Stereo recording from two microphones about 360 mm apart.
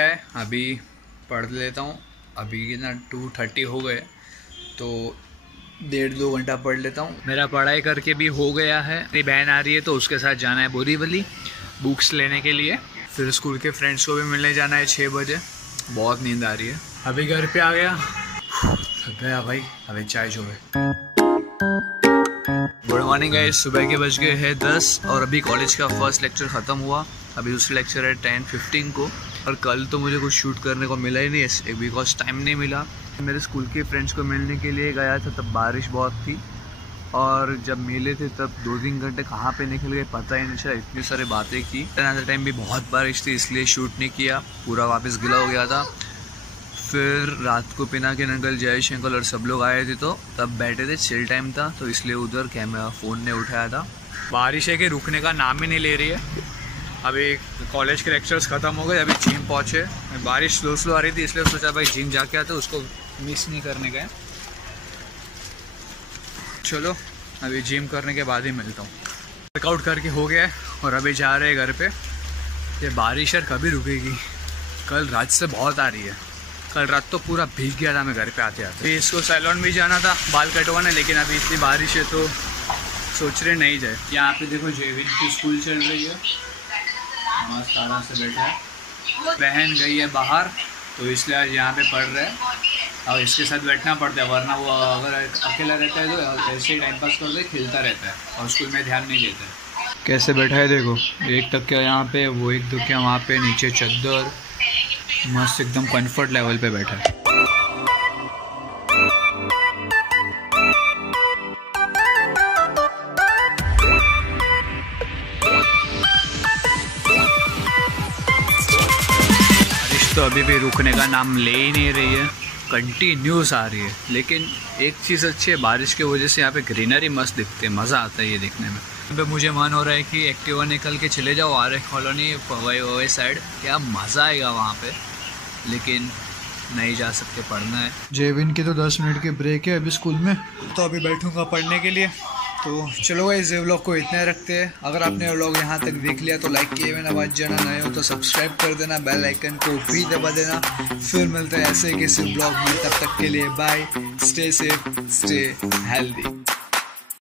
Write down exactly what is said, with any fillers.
अभी पढ़ लेता हूँ। अभी ना टू थर्टी हो गए तो डेढ़ दो घंटा पढ़ लेता हूँ। मेरा पढ़ाई करके भी हो गया है। मेरी बहन आ रही है तो उसके साथ जाना है बोरीवली बुक्स लेने के लिए। फिर स्कूल के फ्रेंड्स को भी मिलने जाना है छः बजे। बहुत नींद आ रही है। अभी घर पे आ गया, थक गया भाई। अभी चाय जो है। Good morning guys. सुबह के बज गए हैं दस और अभी कॉलेज का फर्स्ट लेक्चर ख़त्म हुआ। अभी दूसरा लेक्चर है टेन फिफ्टीन को। और कल तो मुझे कुछ शूट करने को मिला ही नहीं बिकॉज टाइम नहीं मिला। मेरे स्कूल के फ्रेंड्स को मिलने के लिए गया था, तब बारिश बहुत थी और जब मिले थे तब दो तीन घंटे कहाँ पे निकल गए पता ही नहीं चला। इतनी सारी बातें की। अनदर टाइम भी बहुत बारिश थी इसलिए शूट नहीं किया, पूरा वापस गिला हो गया था। फिर रात को पिनाकिन अंकल, जयेश अंकल और सब लोग आए थे तो तब बैठे थे, चिल टाइम था तो इसलिए उधर कैमरा फ़ोन ने उठाया था। बारिश है कि रुकने का नाम ही नहीं ले रही है। अभी कॉलेज के लेक्चर्स ख़त्म हो गए, अभी जिम पहुँचे। बारिश स्लो स्लो आ रही थी इसलिए सोचा भाई जिम जाके आते, उसको मिस नहीं करने गए। चलो अभी जिम करने के बाद ही मिलता हूँ। वर्कआउट करके हो गया है और अभी जा रहे हैं घर पे। ये बारिश यार कभी रुकेगी? कल रात से बहुत आ रही है। कल रात तो पूरा भीग गया था मैं घर पे आते आते। इसको सैलून भी जाना था बाल कटवाने, लेकिन अभी इतनी बारिश है तो सोच रहे नहीं जाए। यहाँ पे देखो जेविन की स्कूल चल रही है, मस्त आराम से बैठा है। बहन गई है बाहर तो इसलिए आज यहाँ पे पढ़ रहे हैं और इसके साथ बैठना पड़ता है, वरना वो अगर अकेला रहता है तो ऐसे ही टाइम पास करता है, खेलता रहता है और स्कूल में ध्यान नहीं देता है। कैसे बैठा है देखो, एक तकिया यहाँ पे, वो एक तकिया वहाँ पे, नीचे चद्दर, मस्त एकदम कंफर्ट लेवल पे बैठा है। बारिश तो अभी भी रुकने का नाम ले ही नहीं रही है, कंटिन्यूस आ रही है। लेकिन एक चीज़ अच्छी है, बारिश की वजह से यहाँ पे ग्रीनरी मस्त दिखते हैं, मज़ा आता है ये देखने में। तो मुझे मन हो रहा है कि एक्टिवा निकल के चले जाओ R A colony Pawai ववई side, क्या मज़ा आएगा वहाँ पे, लेकिन नहीं जा सकते, पढ़ना है। जेविन की तो दस मिनट की ब्रेक है अभी स्कूल में, तो अभी बैठूंगा पढ़ने के लिए। तो चलो भाई इस व्लॉग को इतना रखते हैं। अगर आपने व्लॉग यहाँ तक देख लिया तो लाइक किए बिना बात जाना, नए हो तो सब्सक्राइब कर देना, बेल आइकन को भी दबा देना। फिर मिलते हैं ऐसे किसी व्लॉग में, तब तक के लिए bye, stay safe, stay healthy.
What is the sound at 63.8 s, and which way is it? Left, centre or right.
Speech, centre.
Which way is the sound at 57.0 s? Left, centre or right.
Centre.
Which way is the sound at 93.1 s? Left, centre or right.
Centre.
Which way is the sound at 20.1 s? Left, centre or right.
Centre.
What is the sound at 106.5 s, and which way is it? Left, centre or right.
Music, centre.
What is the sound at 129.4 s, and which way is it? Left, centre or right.
Speech, centre.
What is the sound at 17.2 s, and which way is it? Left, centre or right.
Speech, centre.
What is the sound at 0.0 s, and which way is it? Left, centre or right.
Speech, centre.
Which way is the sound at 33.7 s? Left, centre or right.
Centre.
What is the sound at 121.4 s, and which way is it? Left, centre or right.
Music, centre.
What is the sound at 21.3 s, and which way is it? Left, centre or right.
Music, centre.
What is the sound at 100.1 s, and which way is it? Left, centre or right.
Speech, centre.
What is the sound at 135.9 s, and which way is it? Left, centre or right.
Speech, centre.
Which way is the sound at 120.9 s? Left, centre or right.
Centre.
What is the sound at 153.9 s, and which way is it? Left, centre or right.
Speech, centre.